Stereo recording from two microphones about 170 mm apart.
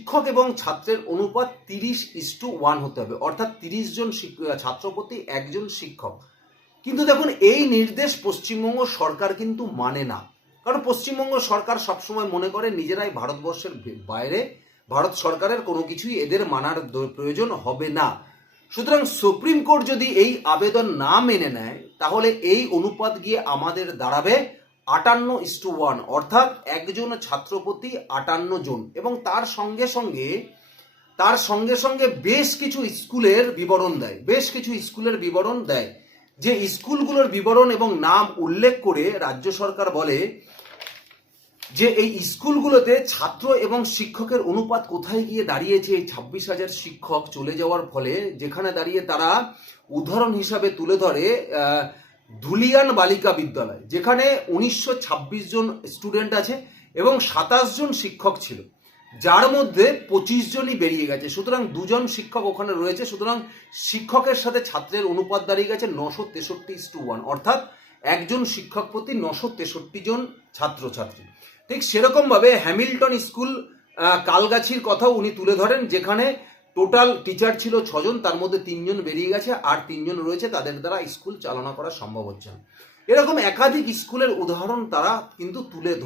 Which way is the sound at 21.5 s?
15° left (ahead or behind).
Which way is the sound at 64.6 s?
15° left (ahead or behind).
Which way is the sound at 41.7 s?
20° left (ahead or behind).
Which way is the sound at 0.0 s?
15° left (ahead or behind).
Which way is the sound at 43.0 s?
20° left (ahead or behind).